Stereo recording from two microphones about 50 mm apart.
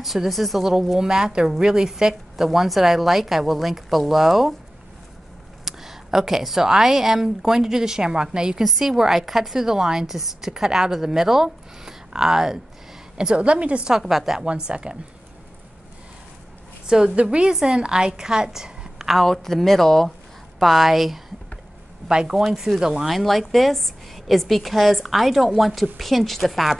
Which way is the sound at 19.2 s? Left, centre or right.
Centre.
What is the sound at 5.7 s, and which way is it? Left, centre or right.
A woman's voice, centre.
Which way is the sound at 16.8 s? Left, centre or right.
Centre.